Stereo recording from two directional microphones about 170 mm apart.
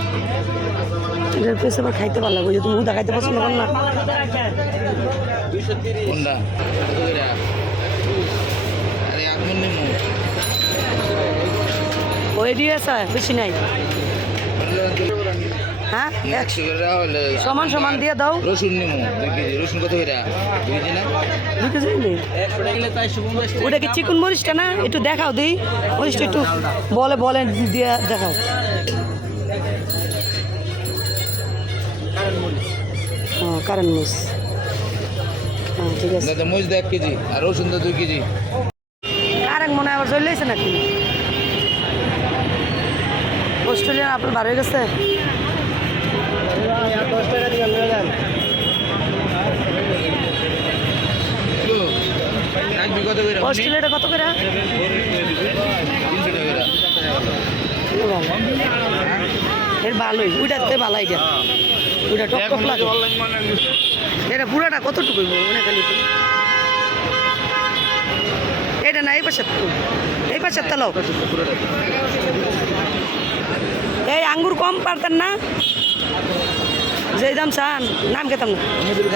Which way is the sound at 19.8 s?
60° left (ahead or behind).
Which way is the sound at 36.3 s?
60° left (ahead or behind).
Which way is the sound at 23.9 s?
10° left (ahead or behind).